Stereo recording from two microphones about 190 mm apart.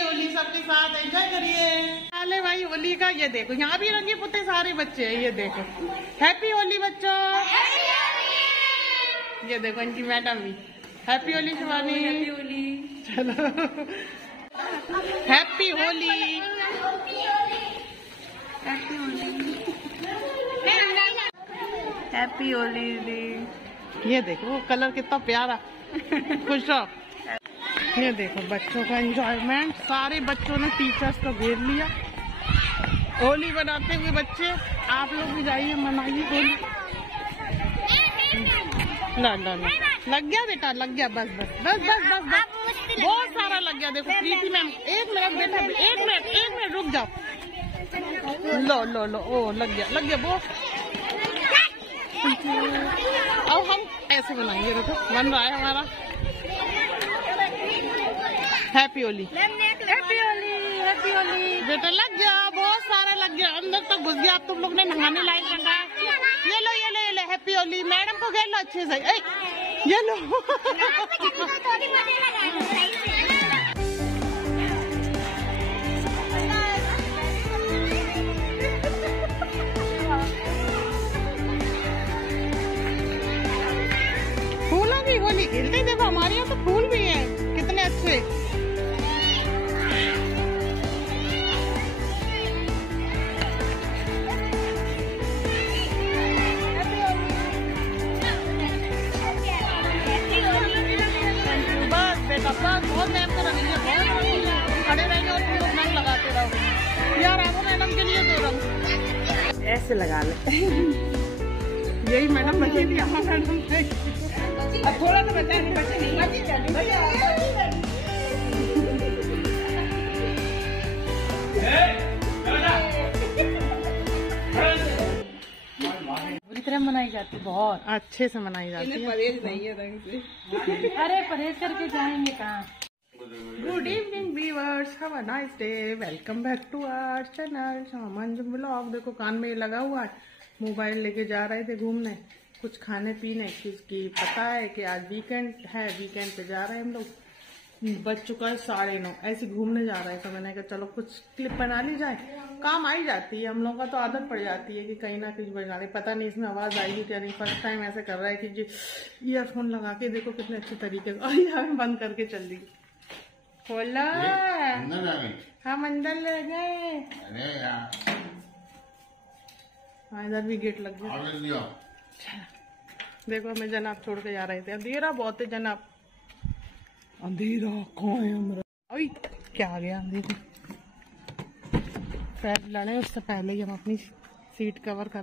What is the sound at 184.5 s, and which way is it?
Speech, 5° right (ahead or behind).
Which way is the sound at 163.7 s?
Centre (ahead or behind).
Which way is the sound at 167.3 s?
55° left (ahead or behind).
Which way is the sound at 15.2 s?
5° right (ahead or behind).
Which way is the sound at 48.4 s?
Centre (ahead or behind).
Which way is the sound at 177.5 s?
15° left (ahead or behind).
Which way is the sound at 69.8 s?
Centre (ahead or behind).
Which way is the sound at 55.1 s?
5° right (ahead or behind).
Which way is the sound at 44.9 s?
15° right (ahead or behind).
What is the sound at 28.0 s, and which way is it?
Speech, centre (ahead or behind).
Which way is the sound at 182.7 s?
25° left (ahead or behind).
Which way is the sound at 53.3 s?
25° left (ahead or behind).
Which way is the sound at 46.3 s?
5° right (ahead or behind).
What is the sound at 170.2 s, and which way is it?
A woman's voice, 15° left (ahead or behind).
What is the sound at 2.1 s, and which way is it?
A woman's voice, centre (ahead or behind).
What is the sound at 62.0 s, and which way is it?
A woman's voice, 15° right (ahead or behind).